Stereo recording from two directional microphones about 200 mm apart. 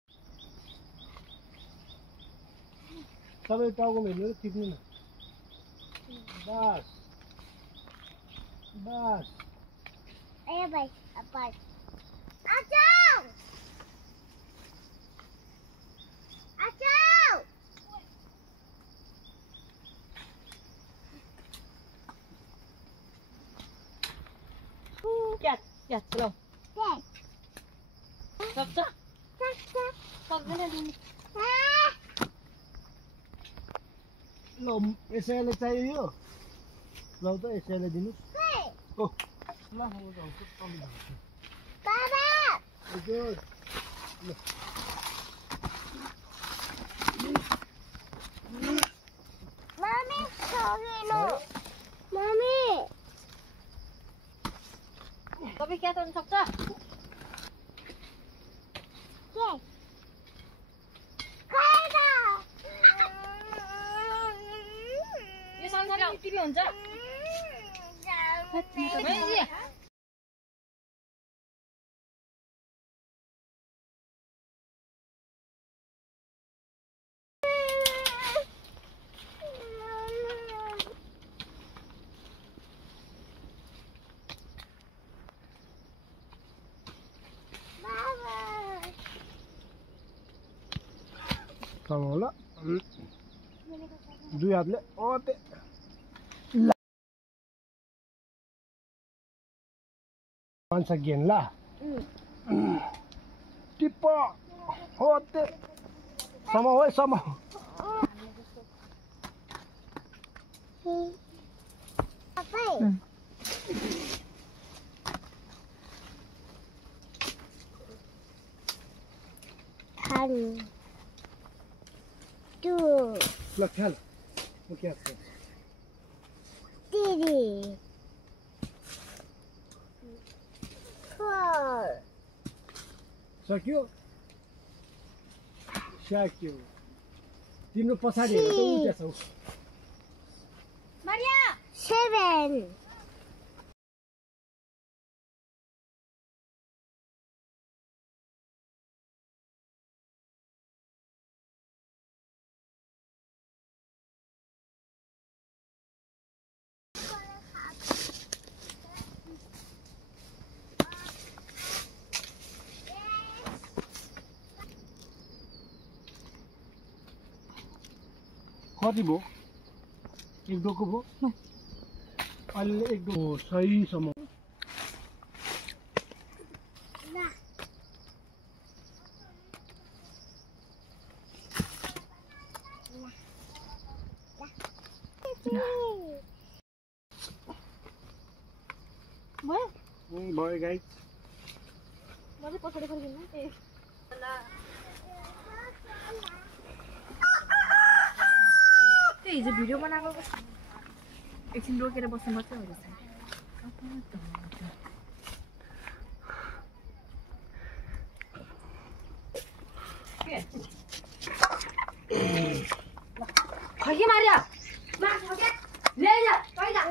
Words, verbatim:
सबै टाउको हेर्नु टिप्नु न बस बस ए भाइ अपन आचाउ आचाउ क्याच क्याच लो क्याच सक्छ सक्छ सक्दैन दिनु लो यसैले चाहियो यो ल त यसैले दिनु ओ ल म जान्छु कम जान्छ बाबा गुड ल मम्मी छोगिनु मम्मी तपाईँ क्या गर्न सक्छ के खाइदा यो संसारमा टिभी हुन्छ होला दुई हातले अते once again lah tipe hote sama woi sama apa kan tu lakhal okey apa tiri सक्यो सक्यो तिम्रो पछाडी हेर त उठ्या छौ मारिया seven कति भो एक डोको भो अहिले एक डो सही समय भयो गाइस मैले पछाडी फर्किनु ए हिजो भिडियो बनाएको एकछिन रोकेर बस्नु मात्रै हो रहेछ खै के मार्या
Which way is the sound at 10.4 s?
25° right (ahead or behind).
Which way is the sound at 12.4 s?
35° right (ahead or behind).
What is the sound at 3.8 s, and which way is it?
Speech, 25° right (ahead or behind).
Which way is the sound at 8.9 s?
35° right (ahead or behind).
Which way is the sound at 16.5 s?
40° right (ahead or behind).